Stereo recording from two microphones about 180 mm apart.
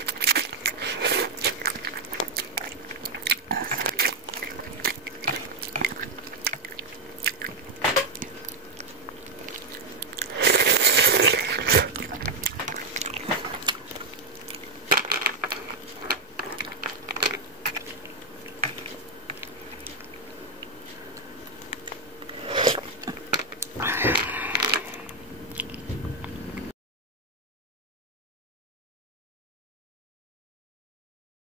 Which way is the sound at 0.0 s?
60° right (ahead or behind).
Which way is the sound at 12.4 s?
40° right (ahead or behind).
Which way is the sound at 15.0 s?
60° right (ahead or behind).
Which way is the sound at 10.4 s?
65° right (ahead or behind).